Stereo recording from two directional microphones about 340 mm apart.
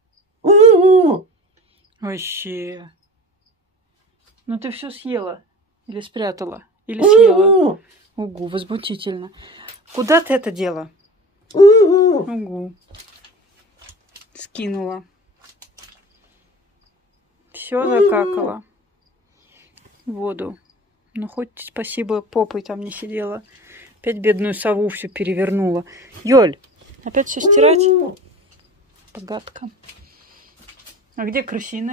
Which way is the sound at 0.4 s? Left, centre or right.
Centre.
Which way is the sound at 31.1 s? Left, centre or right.
Right.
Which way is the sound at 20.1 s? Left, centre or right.
Centre.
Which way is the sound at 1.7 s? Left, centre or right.
Centre.